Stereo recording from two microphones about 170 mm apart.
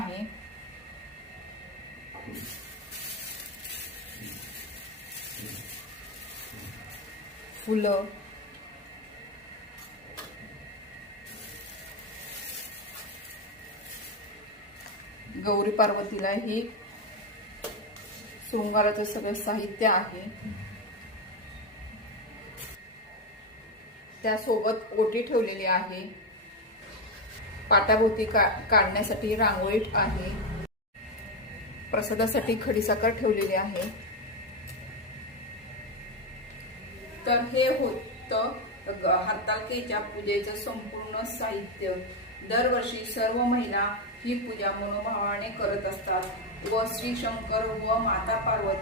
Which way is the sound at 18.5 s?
50° left (ahead or behind).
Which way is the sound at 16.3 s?
50° left (ahead or behind).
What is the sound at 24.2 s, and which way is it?
A woman's voice, 55° left (ahead or behind).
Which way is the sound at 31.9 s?
70° left (ahead or behind).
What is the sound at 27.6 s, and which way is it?
A woman's voice, 65° left (ahead or behind).